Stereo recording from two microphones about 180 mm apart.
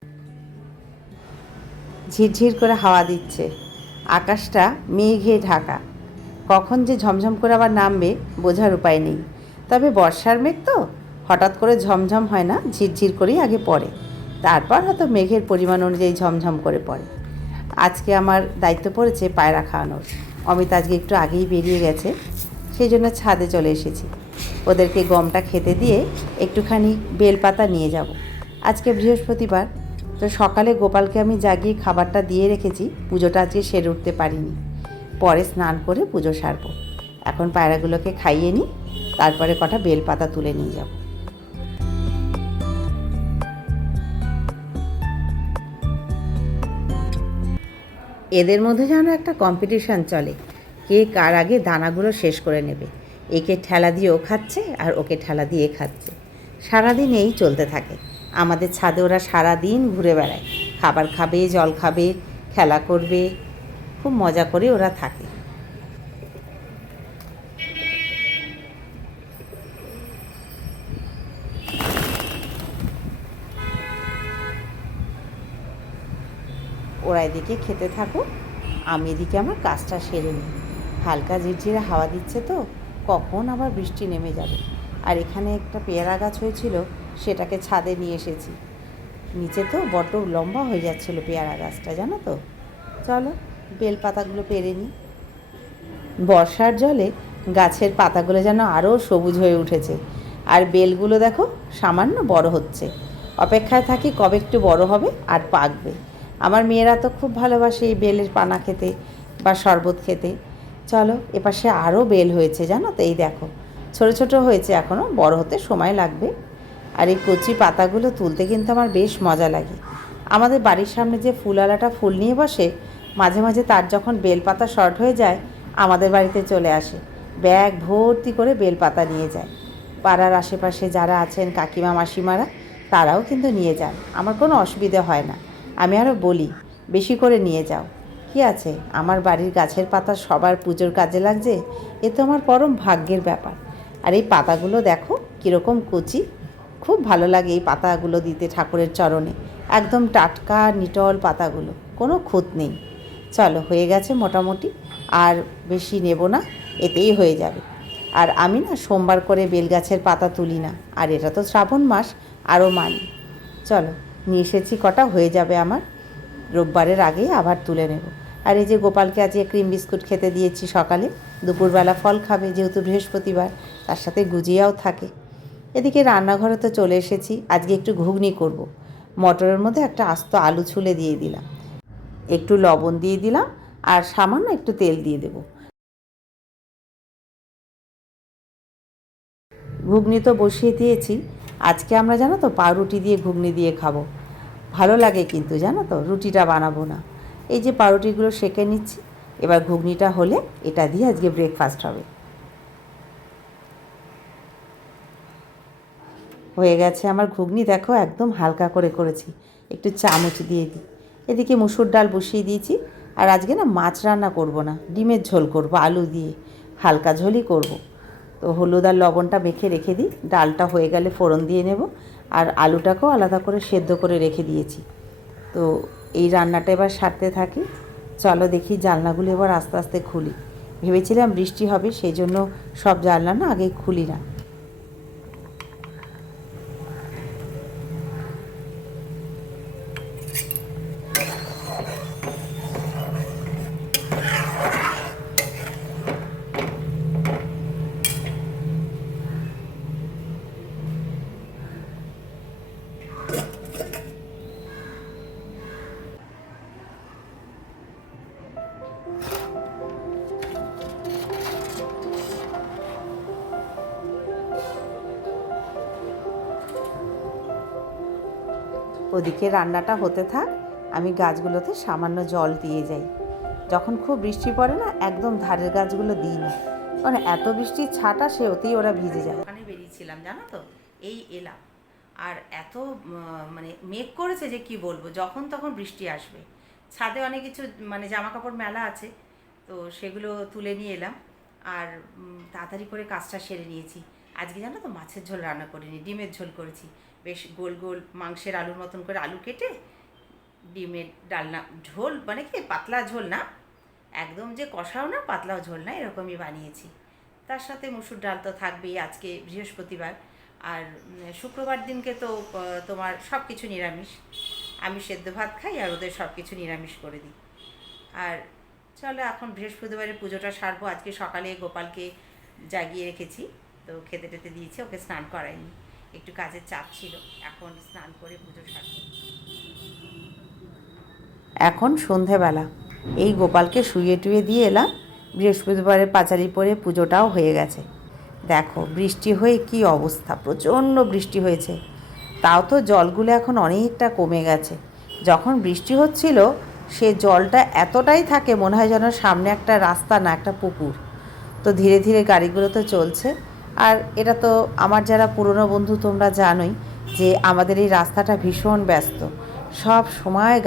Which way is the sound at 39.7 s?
Centre (ahead or behind).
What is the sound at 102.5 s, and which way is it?
A woman's voice, centre (ahead or behind).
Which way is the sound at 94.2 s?
Centre (ahead or behind).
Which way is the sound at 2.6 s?
20° right (ahead or behind).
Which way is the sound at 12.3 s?
20° right (ahead or behind).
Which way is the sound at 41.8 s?
Centre (ahead or behind).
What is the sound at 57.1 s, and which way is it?
A woman's voice, 25° right (ahead or behind).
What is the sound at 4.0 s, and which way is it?
A woman's voice, 15° right (ahead or behind).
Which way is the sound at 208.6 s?
15° right (ahead or behind).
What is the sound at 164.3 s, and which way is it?
A woman's voice, 10° left (ahead or behind).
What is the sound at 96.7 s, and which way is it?
A woman's voice, centre (ahead or behind).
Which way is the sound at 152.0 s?
5° right (ahead or behind).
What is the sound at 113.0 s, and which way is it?
A woman's voice, centre (ahead or behind).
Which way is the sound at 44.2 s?
Centre (ahead or behind).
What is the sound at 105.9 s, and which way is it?
A woman's voice, 5° left (ahead or behind).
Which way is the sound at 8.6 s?
20° right (ahead or behind).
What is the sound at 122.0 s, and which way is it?
A woman's voice, centre (ahead or behind).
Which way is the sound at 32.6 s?
5° right (ahead or behind).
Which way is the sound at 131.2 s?
5° left (ahead or behind).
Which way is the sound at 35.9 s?
Centre (ahead or behind).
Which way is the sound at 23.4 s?
20° right (ahead or behind).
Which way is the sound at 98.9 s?
Centre (ahead or behind).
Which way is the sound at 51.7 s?
5° right (ahead or behind).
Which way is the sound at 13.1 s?
20° right (ahead or behind).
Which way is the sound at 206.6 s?
5° left (ahead or behind).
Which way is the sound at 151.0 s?
20° right (ahead or behind).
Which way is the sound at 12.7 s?
Centre (ahead or behind).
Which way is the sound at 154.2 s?
20° right (ahead or behind).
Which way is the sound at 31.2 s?
25° right (ahead or behind).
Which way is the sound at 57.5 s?
Centre (ahead or behind).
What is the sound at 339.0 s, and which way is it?
A woman's voice, centre (ahead or behind).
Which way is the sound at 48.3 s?
5° right (ahead or behind).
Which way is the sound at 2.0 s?
Centre (ahead or behind).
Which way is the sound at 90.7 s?
Centre (ahead or behind).